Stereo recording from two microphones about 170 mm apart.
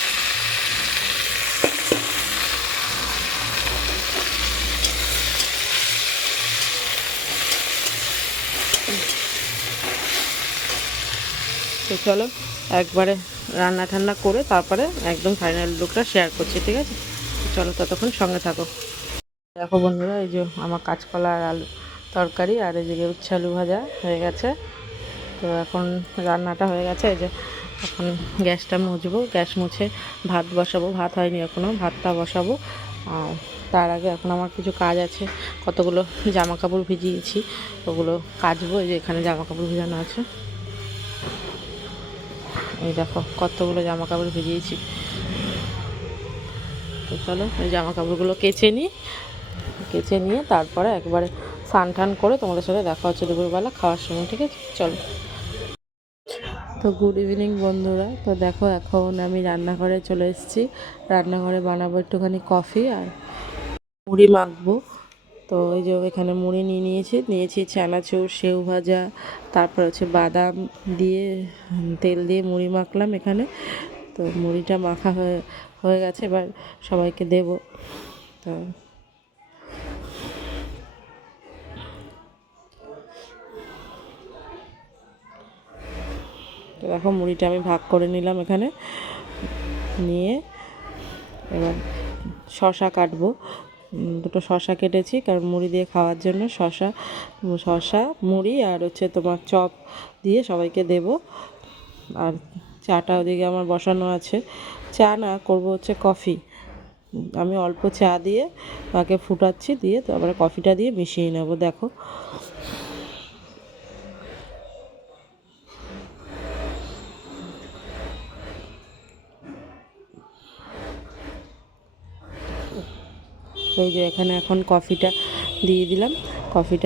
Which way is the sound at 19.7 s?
Centre (ahead or behind).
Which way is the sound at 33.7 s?
15° right (ahead or behind).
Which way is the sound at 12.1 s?
Centre (ahead or behind).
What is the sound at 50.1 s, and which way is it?
Speech, 5° left (ahead or behind).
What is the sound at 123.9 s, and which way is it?
A woman's voice, 45° right (ahead or behind).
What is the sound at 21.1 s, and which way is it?
Speech, centre (ahead or behind).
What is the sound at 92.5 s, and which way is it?
A woman's voice, 45° right (ahead or behind).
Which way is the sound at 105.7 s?
40° right (ahead or behind).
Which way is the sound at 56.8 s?
45° right (ahead or behind).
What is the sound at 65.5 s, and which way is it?
Speech, 40° right (ahead or behind).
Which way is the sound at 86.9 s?
45° right (ahead or behind).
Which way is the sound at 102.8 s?
40° right (ahead or behind).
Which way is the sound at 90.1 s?
45° right (ahead or behind).